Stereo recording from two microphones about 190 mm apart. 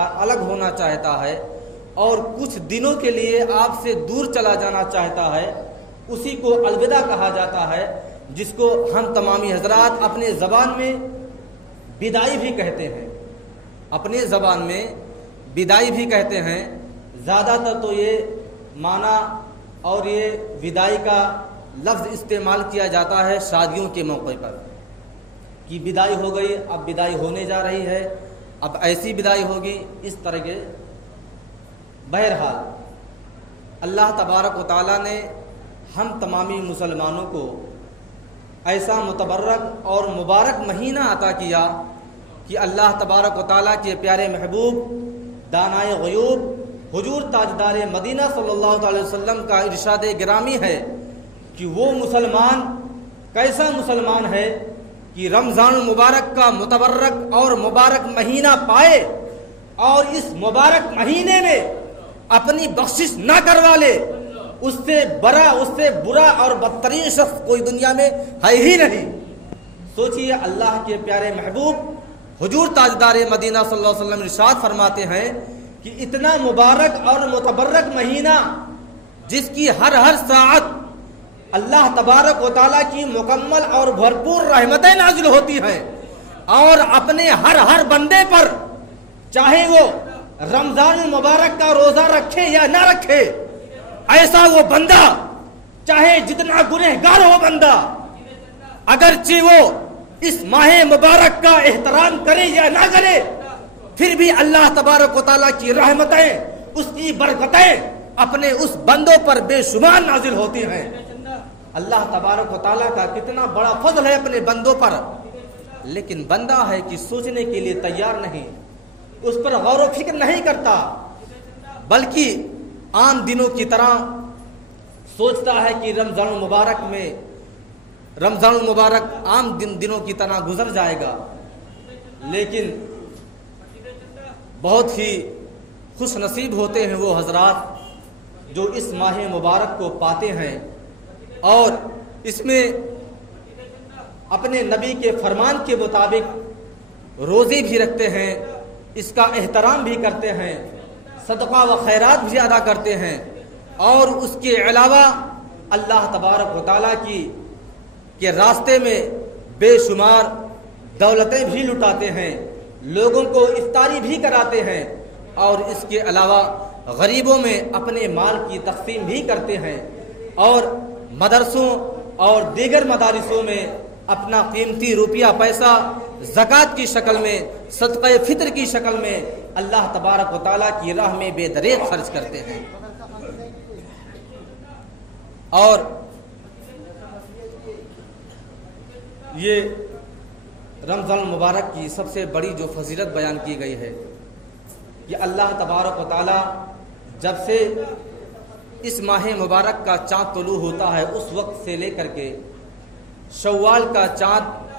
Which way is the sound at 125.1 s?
40° right (ahead or behind).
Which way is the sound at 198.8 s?
50° right (ahead or behind).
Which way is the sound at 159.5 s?
55° right (ahead or behind).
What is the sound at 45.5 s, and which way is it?
A man's voice, 40° right (ahead or behind).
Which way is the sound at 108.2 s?
55° right (ahead or behind).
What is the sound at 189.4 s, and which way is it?
A man's voice, 45° right (ahead or behind).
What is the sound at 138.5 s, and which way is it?
A man's voice, 40° right (ahead or behind).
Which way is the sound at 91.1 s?
40° right (ahead or behind).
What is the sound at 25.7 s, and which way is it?
A man's voice, 40° right (ahead or behind).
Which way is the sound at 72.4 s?
55° right (ahead or behind).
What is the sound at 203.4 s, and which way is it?
A man's voice, 45° right (ahead or behind).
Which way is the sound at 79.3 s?
55° right (ahead or behind).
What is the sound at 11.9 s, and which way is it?
A man's voice, 35° right (ahead or behind).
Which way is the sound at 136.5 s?
55° right (ahead or behind).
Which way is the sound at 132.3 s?
40° right (ahead or behind).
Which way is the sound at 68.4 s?
55° right (ahead or behind).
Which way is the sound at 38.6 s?
40° right (ahead or behind).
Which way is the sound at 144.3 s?
45° right (ahead or behind).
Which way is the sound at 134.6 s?
50° right (ahead or behind).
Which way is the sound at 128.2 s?
55° right (ahead or behind).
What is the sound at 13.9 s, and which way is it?
A man's voice, 55° right (ahead or behind).